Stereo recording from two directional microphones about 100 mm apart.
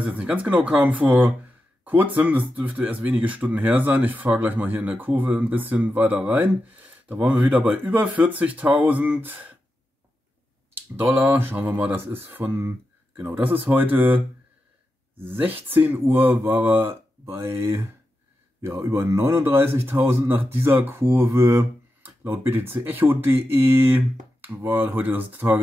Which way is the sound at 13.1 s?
20° right (ahead or behind).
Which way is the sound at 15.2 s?
20° right (ahead or behind).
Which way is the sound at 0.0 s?
15° right (ahead or behind).